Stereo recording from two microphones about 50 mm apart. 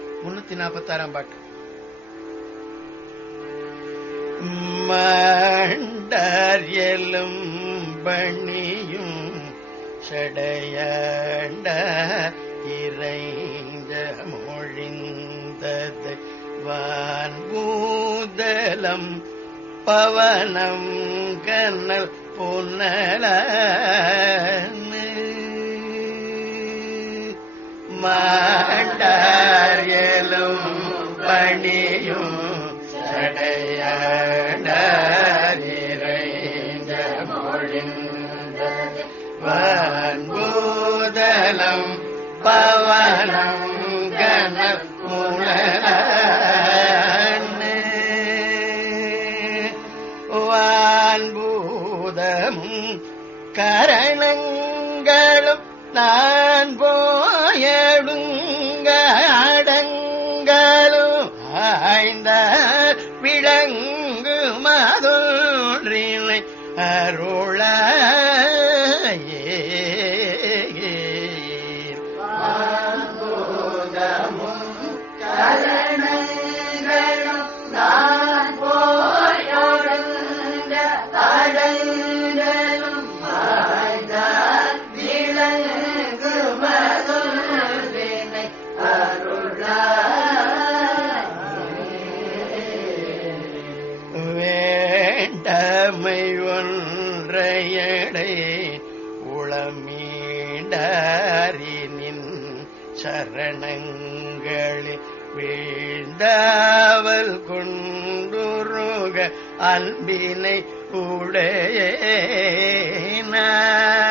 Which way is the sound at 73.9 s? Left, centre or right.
Right.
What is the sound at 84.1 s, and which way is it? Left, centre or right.
Choir, right.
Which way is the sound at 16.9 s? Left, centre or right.
Right.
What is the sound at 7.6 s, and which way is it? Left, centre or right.
Music, right.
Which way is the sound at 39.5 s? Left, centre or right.
Right.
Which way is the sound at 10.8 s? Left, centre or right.
Right.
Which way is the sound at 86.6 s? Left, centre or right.
Right.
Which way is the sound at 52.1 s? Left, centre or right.
Right.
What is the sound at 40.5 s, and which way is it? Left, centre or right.
Chant, right.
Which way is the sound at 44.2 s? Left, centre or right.
Right.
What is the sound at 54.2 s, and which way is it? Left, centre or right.
Music, right.